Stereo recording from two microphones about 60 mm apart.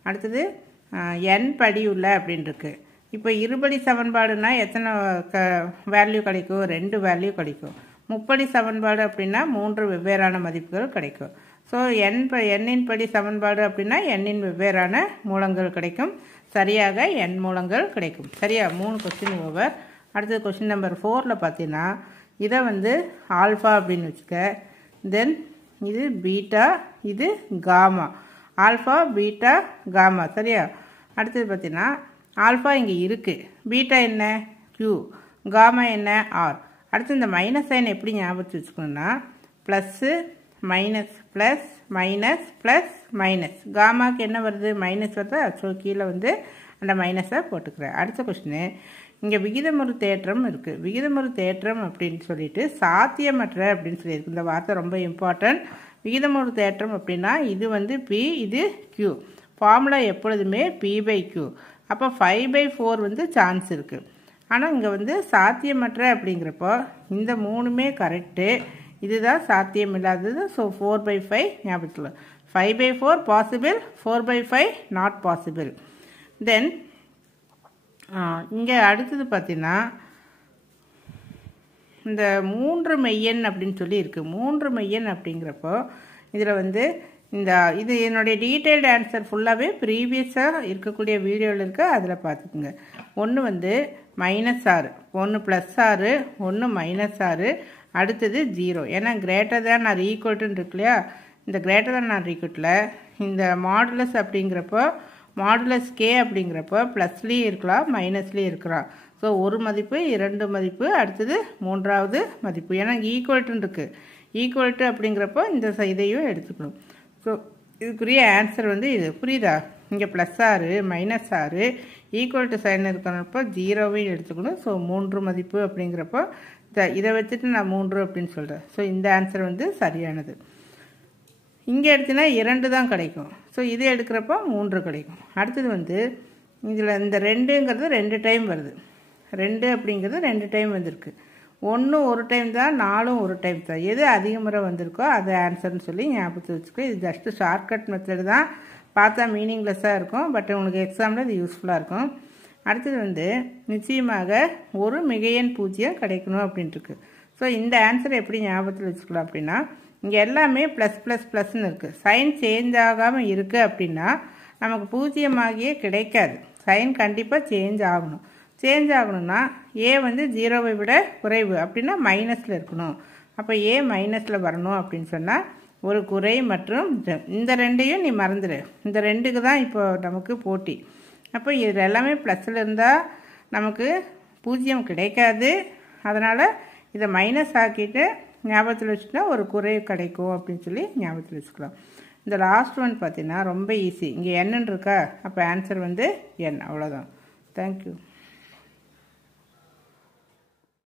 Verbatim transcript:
அடுத்தது n படி உள்ள அப்படின்னு இருக்கு. இப்போ இருபடி சமன்பாடுனா எத்தனை க வேல்யூ கிடைக்கும்? ரெண்டு வேல்யூ கிடைக்கும். முப்படி சமன்பாடு அப்படின்னா மூன்று வெவ்வேறான மதிப்புகள் கிடைக்கும். ஸோ n எண்ணின் படி சமன்பாடு அப்படின்னா எண்ணின் வெவ்வேறான மூலங்கள் கிடைக்கும். சரியாக n மூலங்கள் கிடைக்கும். சரியா? மூணு கொஸ்டின் ஓவர். அடுத்தது கொஸ்டின் நம்பர் ஃபோரில் பார்த்தீங்கன்னா இதை வந்து ஆல்ஃபா அப்படின்னு வச்சுக்க, தென் இது பீட்டா, இது காமா. Alpha beta gamma. சரியா? அடுத்தது பார்த்தீங்கன்னா ஆல்ஃபா இங்கே இருக்குது, பீட்டா என்ன Q, காமா என்ன R. அடுத்து இந்த மைனஸ் சைன் எப்படி ஞாபகத்து வச்சுக்கணும்னா plus minus plus minus plus minus. காமாவுக்கு என்ன வருது? மைனஸ் வருது. ஸோ கீழே வந்து அந்த மைனஸை போட்டுக்கிறேன். அடுத்த கொஸ்டின், இங்கே விகிதமுறு தேற்றம் இருக்குது. விகிதமுறு தேற்றம் அப்படின்னு சொல்லிட்டு சாத்தியமற்ற அப்படின்னு சொல்லியிருக்கு. இந்த வார்த்தை ரொம்ப இம்பார்ட்டன்ட். விகிதமுறு தேற்றம் அப்படின்னா இது வந்து P, இது Q. ஃபார்முலா எப்பொழுதுமே P பை Q. அப்போ ஃபைவ் பை ஃபோர் வந்து சான்ஸ் இருக்குது. ஆனால் இங்கே வந்து சாத்தியமற்ற அப்படிங்கிறப்போ இந்த மூணுமே கரெக்டு, இதுதான் சாத்தியம் இல்லாதது. ஸோ ஃபோர் பை ஃபைவ் ஞாபகத்தில். Five by four possible, four by five not possible. தென் இங்கே அடுத்தது பார்த்தீங்கன்னா இந்த மூன்று மெய்யெண் அப்படின்னு சொல்லி இருக்குது. மூன்று மெய்யெண் அப்படிங்கிறப்போ இதில் வந்து இந்த இது என்னுடைய டீட்டெயில்டு ஆன்சர் ஃபுல்லாகவே ப்ரீவியஸாக இருக்கக்கூடிய வீடியோவில் இருக்க, அதில் பார்த்துக்குங்க. ஒன்று வந்து மைனஸ் ஆறு, ஒன்று ப்ளஸ் ஆறு, ஒன்று மைனஸ் ஆறு, அடுத்தது ஜீரோ. ஏன்னா கிரேட்டர் தேன் ஆர் ஈக்குவல்ட்டுன்னு இருக்கு இல்லையா? இந்த கிரேட்டர் தேன் ஆர் ஈக்குவல்ட்டில் இந்த மாடுலஸ் அப்படிங்கிறப்போ மாடுலஸ் கே அப்படிங்கிறப்போ ப்ளஸ்லேயும் இருக்கலாம், மைனஸ்லேயும் இருக்கலாம். ஸோ ஒரு மதிப்பு, இரண்டு மதிப்பு, அடுத்தது மூன்றாவது மதிப்பு. ஏன்னா ஈக்குவல்ட்டுன்னு இருக்குது. ஈக்குவல்ட்டு அப்படிங்கிறப்போ இந்த இதையும் எடுத்துக்கணும். ஸோ இதுக்குரிய ஆன்சர் வந்து இது. புரியுதா? இங்கே ப்ளஸ் ஆறு மைனஸ் ஆறு ஈக்குவல் டு சைன் இருக்கிறப்போ ஜீரோவையும் எடுத்துக்கணும். ஸோ மூன்று மதிப்பு அப்படிங்கிறப்போ த இதை வச்சுட்டு நான் மூன்று அப்படின்னு சொல்கிறேன். ஸோ இந்த ஆன்சர் வந்து சரியானது. இங்கே எடுத்தினா இரண்டு தான் கிடைக்கும். ஸோ இது எடுக்கிறப்போ மூன்று கிடைக்கும். அடுத்தது வந்து இதில் இந்த ரெண்டுங்கிறது ரெண்டு டைம் வருது. ரெண்டு அப்படிங்கிறது ரெண்டு டைம் வந்திருக்கு. ஒன்று ஒரு டைம் தான், நாலும் ஒரு டைம் தான். எது அதிக முறை வந்திருக்கோ அது ஆன்சர்னு சொல்லி ஞாபகத்தை வச்சுக்கோ. இது ஜஸ்ட்டு ஷார்ட்கட் மெத்தடு தான். பார்த்தா மீனிங்லெஸ்ஸாக இருக்கும், பட் உங்களுக்கு எக்ஸாமில் இது யூஸ்ஃபுல்லாக இருக்கும். அடுத்தது வந்து நிச்சயமாக ஒரு மிகையன் பூஜ்ஜியம் கிடைக்கணும் அப்படின்ட்டுருக்கு. ஸோ இந்த ஆன்சரை எப்படி ஞாபகத்தில் வச்சுக்கலாம் அப்படின்னா இங்கே எல்லாமே ப்ளஸ் ப்ளஸ் ப்ளஸ்ன்னு இருக்குது. சைன் சேஞ்ச் ஆகாமல் இருக்குது அப்படின்னா நமக்கு பூஜ்ஜியமாகியே கிடைக்காது. சைன் கண்டிப்பாக சேஞ்ச் ஆகணும். சேஞ்ச் ஆகணும்னா ஏ வந்து ஜீரோவை விட குறைவு அப்படின்னா மைனஸில் இருக்கணும். அப்போ ஏ மைனஸில் வரணும் அப்படின்னு சொன்னால் ஒரு குறை மற்றும் இந்த ரெண்டையும் நீ மறந்துடு. இந்த ரெண்டுக்கு தான் இப்போ நமக்கு போட்டி. அப்போ இது எல்லாமே ப்ளஸில் இருந்தால் நமக்கு பூஜ்ஜியம் கிடைக்காது. அதனால் இதை மைனஸ் ஆக்கிட்டு ஞாபகத்தில் வச்சுட்டா ஒரு குறை கிடைக்கும் அப்படின்னு சொல்லி ஞாபகத்தில் வச்சுக்கலாம். இந்த லாஸ்ட் ஒன் பார்த்தீங்கன்னா ரொம்ப ஈஸி. இங்கே என்னன்னு இருக்கா, அப்போ ஆன்சர் வந்து என். அவ்வளோதான். தேங்க்யூ.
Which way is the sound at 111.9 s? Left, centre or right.
Right.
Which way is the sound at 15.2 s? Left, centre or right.
Right.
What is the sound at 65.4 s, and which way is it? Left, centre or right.
A woman's voice, right.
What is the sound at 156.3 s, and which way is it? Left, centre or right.
A woman's voice, right.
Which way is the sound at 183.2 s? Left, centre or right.
Right.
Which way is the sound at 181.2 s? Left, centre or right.
Right.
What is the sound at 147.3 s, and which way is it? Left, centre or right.
A woman's voice, right.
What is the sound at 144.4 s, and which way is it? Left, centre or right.
A woman's voice, right.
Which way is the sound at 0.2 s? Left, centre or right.
Right.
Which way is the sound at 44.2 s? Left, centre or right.
Right.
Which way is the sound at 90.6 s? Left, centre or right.
Right.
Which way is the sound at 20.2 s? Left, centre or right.
Right.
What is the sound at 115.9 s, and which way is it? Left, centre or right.
Speech, centre.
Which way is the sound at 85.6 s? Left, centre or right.
Right.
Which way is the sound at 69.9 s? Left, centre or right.
Centre.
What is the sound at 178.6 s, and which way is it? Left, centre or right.
Speech, right.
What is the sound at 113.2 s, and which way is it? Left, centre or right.
Speech, centre.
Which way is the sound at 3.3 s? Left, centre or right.
Right.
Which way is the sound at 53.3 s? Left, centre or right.
Right.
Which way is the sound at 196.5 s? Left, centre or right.
Right.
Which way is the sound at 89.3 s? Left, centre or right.
Right.